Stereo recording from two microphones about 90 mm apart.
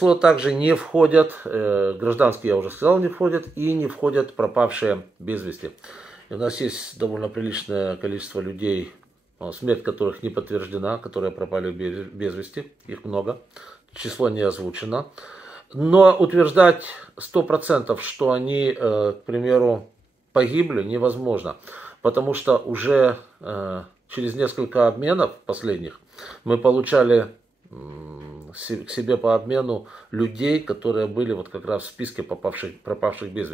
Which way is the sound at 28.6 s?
10° right (ahead or behind).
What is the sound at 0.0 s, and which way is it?
Speech, 10° right (ahead or behind).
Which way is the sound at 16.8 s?
15° right (ahead or behind).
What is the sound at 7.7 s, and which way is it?
Speech, 10° right (ahead or behind).